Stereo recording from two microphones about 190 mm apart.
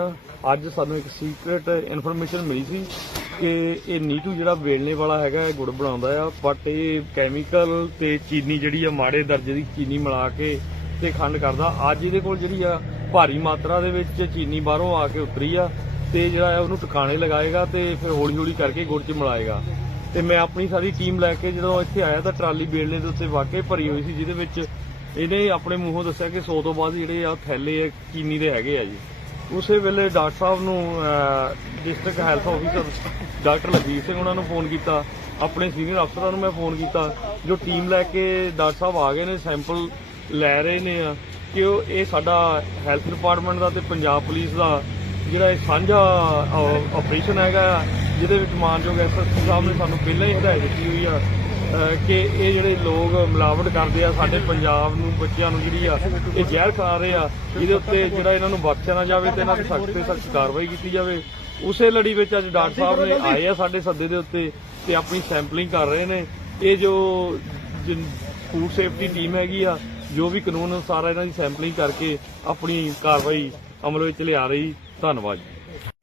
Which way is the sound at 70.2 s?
25° right (ahead or behind).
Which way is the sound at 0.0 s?
25° right (ahead or behind).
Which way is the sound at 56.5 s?
25° right (ahead or behind).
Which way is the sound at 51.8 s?
25° right (ahead or behind).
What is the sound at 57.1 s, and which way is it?
Speech, 30° right (ahead or behind).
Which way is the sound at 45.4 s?
25° right (ahead or behind).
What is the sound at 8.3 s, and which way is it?
A man's voice, 50° right (ahead or behind).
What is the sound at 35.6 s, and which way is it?
Speech, 30° right (ahead or behind).